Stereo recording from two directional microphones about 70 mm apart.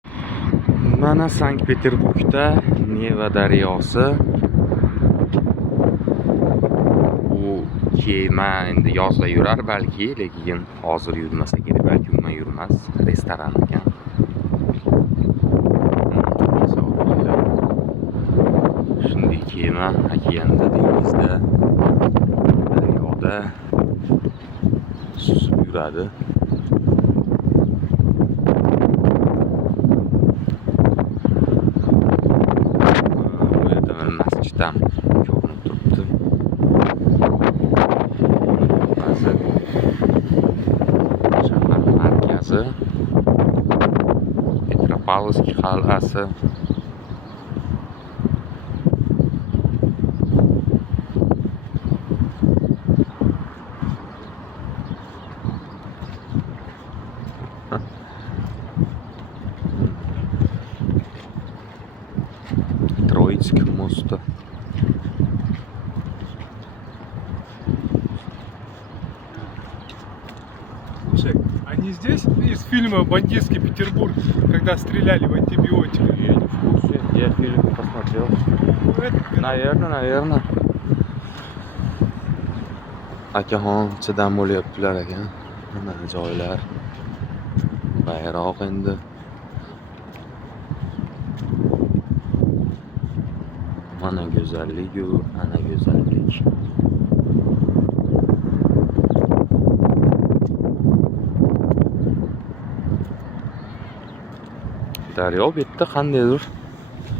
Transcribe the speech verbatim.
Mana Sankt-Peterburgda Neva daryosi. Bu kema endi yozda yurar balki, lekin hozir yurmasa kerak, balki umuman yurmas. Restoran ekan. Shunday kema okeanda, dengizda, daryoda suzib yuradi. Masjidam ko'rinib turibdi. Hozir shahar markazi, Petropavlovsk qal'asi. Троицк mosti. Слушай, они здесь из фильма «Бандитский Петербург», когда стреляли в антибиотик? Я не в курсе, я фильм посмотрел. Это... Наверное, наверное. Akaxon ichidan bo'lyaptilar ekan. Mana joylar. Bayroq endi. Mana go'zallik-u, ana go'zallik. Daryo betda qandaydir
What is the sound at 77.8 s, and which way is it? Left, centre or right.
Speech, left.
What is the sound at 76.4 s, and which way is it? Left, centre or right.
Speech, left.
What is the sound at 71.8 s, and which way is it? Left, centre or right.
Speech, left.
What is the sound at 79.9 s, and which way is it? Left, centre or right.
Speech, left.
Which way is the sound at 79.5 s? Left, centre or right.
Left.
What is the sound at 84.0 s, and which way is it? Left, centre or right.
Speech, left.